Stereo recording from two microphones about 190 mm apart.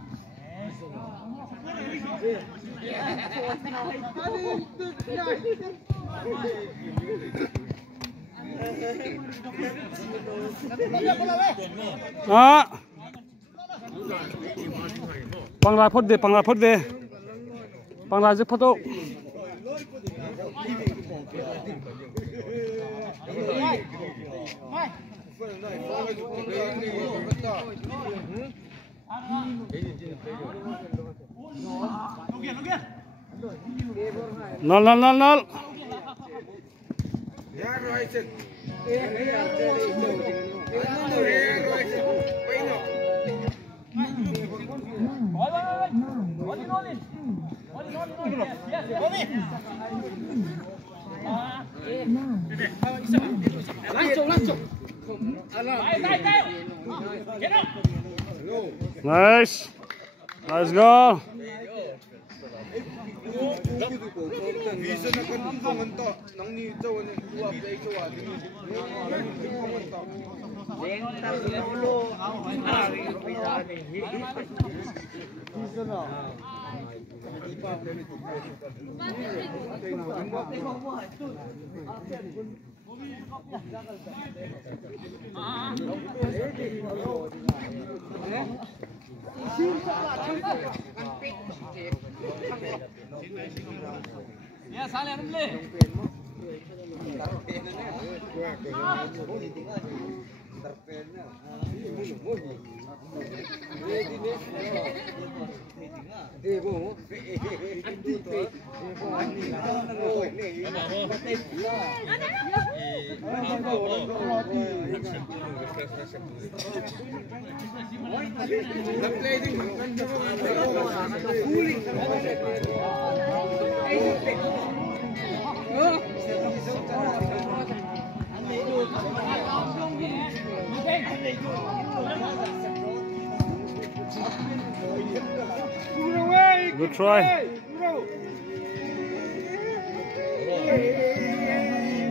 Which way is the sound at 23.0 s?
45° right (ahead or behind).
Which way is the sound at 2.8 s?
30° right (ahead or behind).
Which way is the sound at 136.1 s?
40° right (ahead or behind).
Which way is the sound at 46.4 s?
Centre (ahead or behind).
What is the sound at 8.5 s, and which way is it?
Speech, 45° right (ahead or behind).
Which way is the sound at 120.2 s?
55° right (ahead or behind).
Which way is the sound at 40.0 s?
55° right (ahead or behind).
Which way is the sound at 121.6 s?
55° right (ahead or behind).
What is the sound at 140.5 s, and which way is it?
Music, 55° right (ahead or behind).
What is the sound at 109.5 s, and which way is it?
Speech, 50° right (ahead or behind).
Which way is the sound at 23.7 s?
45° right (ahead or behind).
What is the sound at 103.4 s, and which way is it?
Speech, 50° right (ahead or behind).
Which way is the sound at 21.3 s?
50° right (ahead or behind).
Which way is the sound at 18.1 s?
10° left (ahead or behind).